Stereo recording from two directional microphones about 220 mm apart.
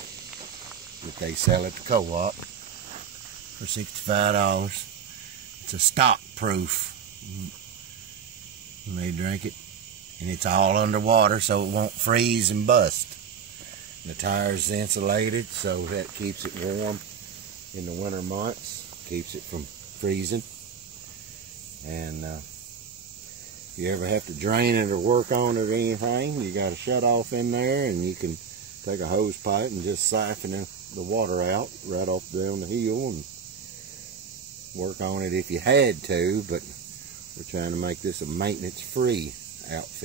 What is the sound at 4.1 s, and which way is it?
Speech, 35° right (ahead or behind).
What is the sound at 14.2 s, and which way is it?
Speech, 40° right (ahead or behind).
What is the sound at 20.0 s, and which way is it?
Speech, 45° right (ahead or behind).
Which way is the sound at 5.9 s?
45° right (ahead or behind).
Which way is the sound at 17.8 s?
35° right (ahead or behind).